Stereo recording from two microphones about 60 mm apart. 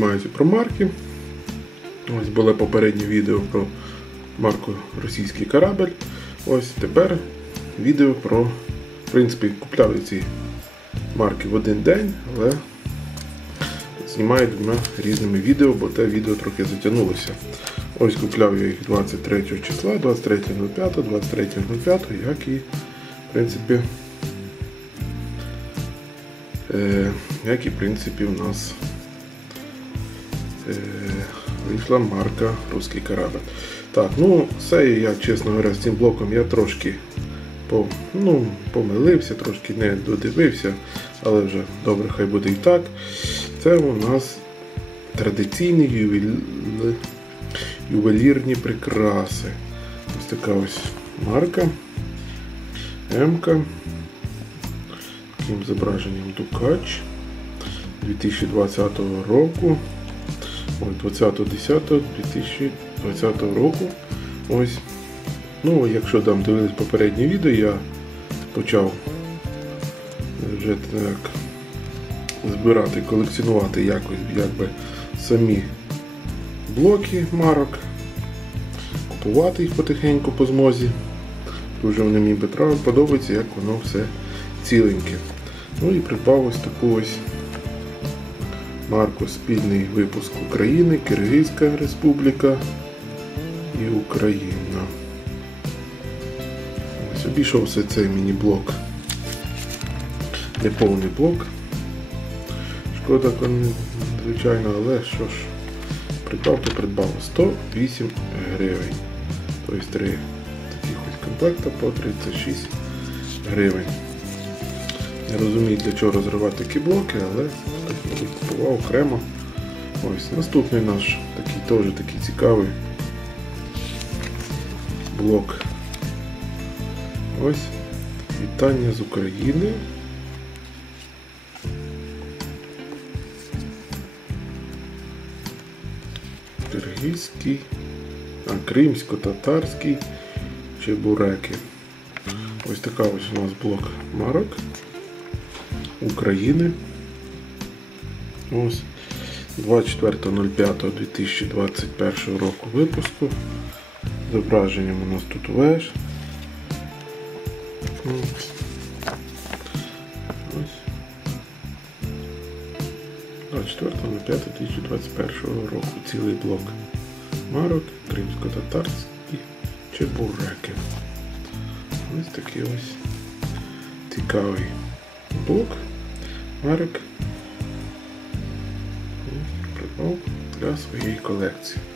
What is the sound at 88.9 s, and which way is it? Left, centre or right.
Speech, centre.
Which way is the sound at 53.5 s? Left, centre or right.
Centre.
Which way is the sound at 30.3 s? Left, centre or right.
Centre.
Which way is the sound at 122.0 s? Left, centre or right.
Centre.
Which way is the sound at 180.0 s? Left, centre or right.
Centre.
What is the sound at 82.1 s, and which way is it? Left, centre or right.
Speech, centre.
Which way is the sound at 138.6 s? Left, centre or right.
Centre.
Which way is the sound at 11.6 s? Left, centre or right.
Centre.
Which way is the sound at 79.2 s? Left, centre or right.
Centre.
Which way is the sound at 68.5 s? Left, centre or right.
Centre.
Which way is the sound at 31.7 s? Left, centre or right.
Centre.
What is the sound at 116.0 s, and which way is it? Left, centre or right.
Speech, centre.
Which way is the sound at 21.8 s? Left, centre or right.
Right.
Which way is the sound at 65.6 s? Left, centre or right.
Centre.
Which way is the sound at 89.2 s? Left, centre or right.
Centre.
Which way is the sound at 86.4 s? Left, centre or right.
Centre.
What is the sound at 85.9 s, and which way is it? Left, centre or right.
Speech, centre.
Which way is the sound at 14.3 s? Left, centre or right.
Right.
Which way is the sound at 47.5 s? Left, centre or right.
Centre.